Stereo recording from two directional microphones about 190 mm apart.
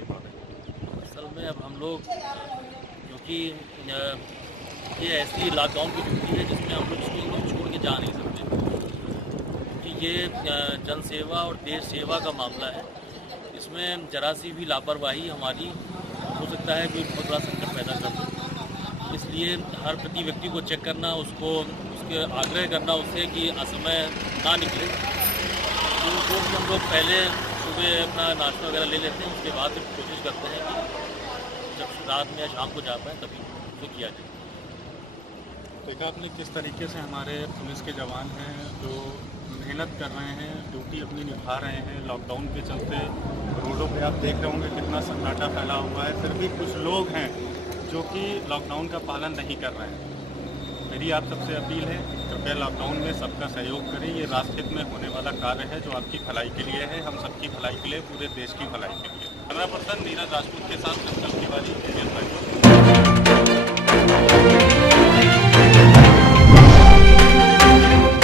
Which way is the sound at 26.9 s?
5° right (ahead or behind).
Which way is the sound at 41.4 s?
Centre (ahead or behind).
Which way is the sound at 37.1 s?
Centre (ahead or behind).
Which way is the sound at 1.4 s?
5° right (ahead or behind).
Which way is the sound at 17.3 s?
5° right (ahead or behind).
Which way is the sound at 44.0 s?
10° right (ahead or behind).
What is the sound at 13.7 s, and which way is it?
Speech, 5° right (ahead or behind).